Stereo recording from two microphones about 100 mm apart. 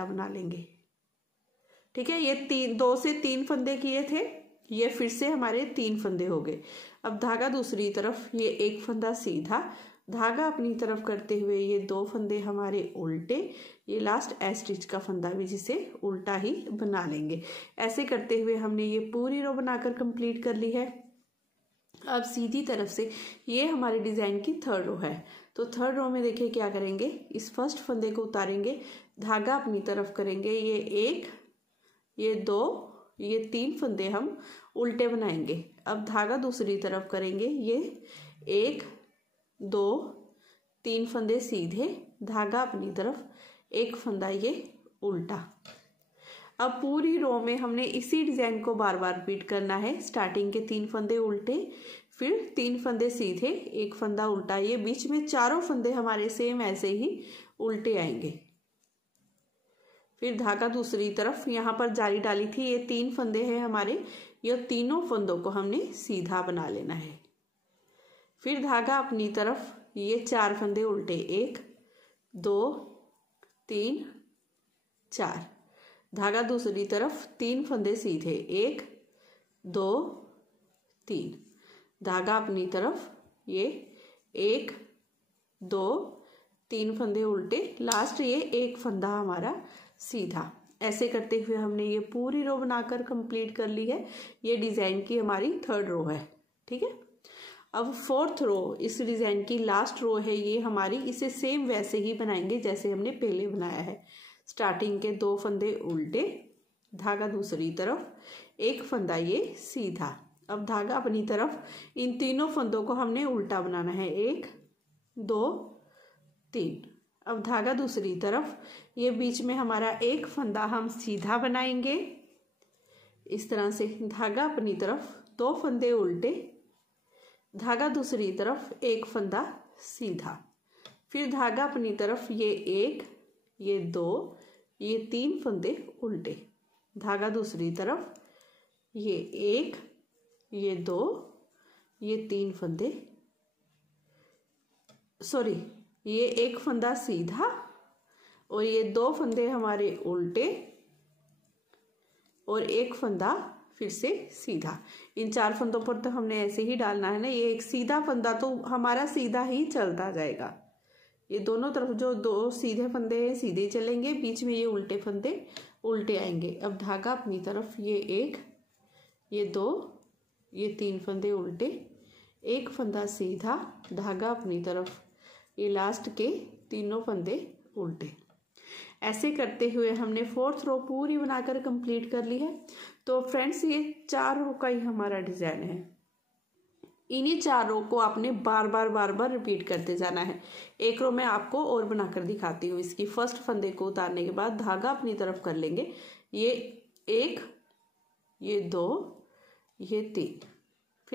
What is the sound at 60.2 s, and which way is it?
A woman's voice, 30° left (ahead or behind).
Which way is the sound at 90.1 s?
35° left (ahead or behind).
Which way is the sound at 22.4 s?
30° left (ahead or behind).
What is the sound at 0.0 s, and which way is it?
A woman's voice, 30° left (ahead or behind).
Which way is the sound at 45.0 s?
35° left (ahead or behind).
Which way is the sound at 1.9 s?
25° left (ahead or behind).